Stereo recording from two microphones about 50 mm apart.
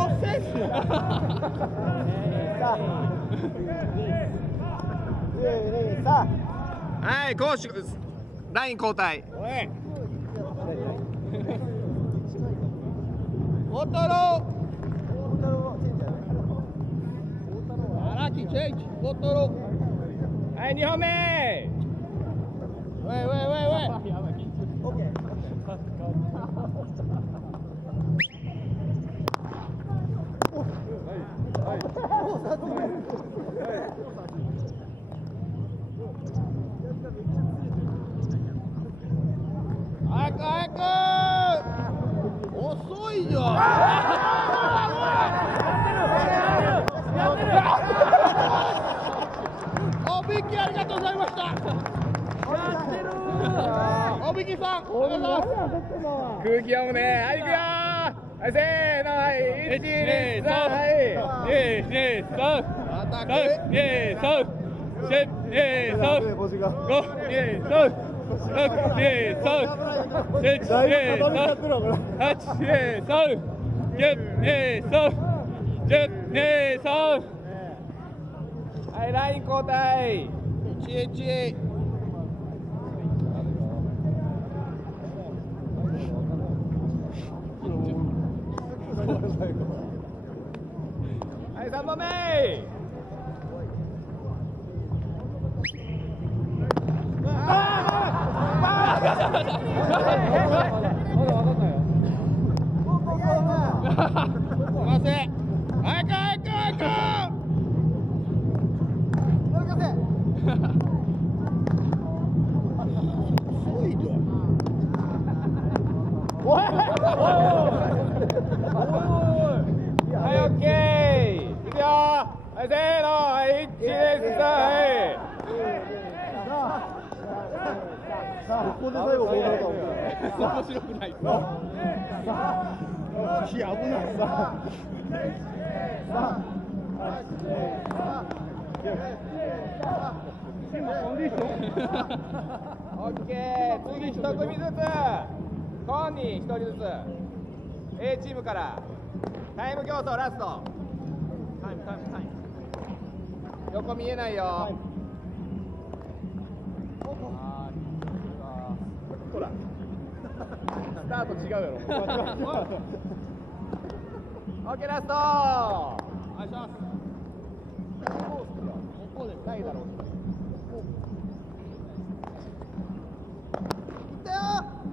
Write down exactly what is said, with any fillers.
はい、攻守ライン交代。大太郎。荒木チェンジ。大太郎。はい、にほんめ。ウェイウェイウェイウェイ。オッケー。早く早く。遅いよ。おびきありがとうございました。おびきさん、おめでとう。空気読むね。はい、いくよ。はい、せーの、はい、いち、に、さん、はい。に、に、さん、に、さん、に、さん、ご、に、さん、ろく、に、さん、なな、はち、に、さん、きゅう、に、さん、じゅう、に、さん。はい、ライン交代。いち、いち。はい、さんばんめ。ここで最後ボールだと思う。面白くない。いや、危ない。オッケー。次一組ずつ。コンに一人ずつ。A チームからタイム競争ラスト。タイムタイムタイム。横見えないよ。ほら、スタート違うやろ。オッケー、ラスト。お願いします。ここでないだろう。いったよ。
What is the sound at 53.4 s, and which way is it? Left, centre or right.
Music, right.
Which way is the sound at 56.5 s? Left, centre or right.
Right.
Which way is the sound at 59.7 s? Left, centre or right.
Right.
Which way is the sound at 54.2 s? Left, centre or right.
Left.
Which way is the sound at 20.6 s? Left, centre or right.
Right.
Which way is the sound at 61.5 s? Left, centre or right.
Centre.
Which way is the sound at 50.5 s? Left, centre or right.
Centre.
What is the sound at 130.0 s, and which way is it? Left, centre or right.
Chatter, left.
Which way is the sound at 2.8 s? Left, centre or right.
Right.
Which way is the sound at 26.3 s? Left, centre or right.
Right.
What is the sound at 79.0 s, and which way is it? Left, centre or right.
Speech, right.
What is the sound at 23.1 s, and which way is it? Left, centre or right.
Music, centre.